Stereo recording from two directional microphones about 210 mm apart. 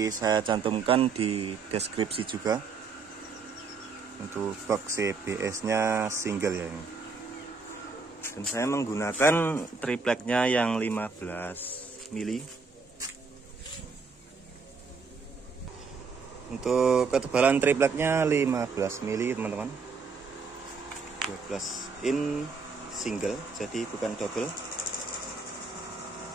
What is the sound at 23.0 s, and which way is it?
Speech, centre (ahead or behind).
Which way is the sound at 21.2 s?
Centre (ahead or behind).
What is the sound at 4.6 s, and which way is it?
Speech, 15° right (ahead or behind).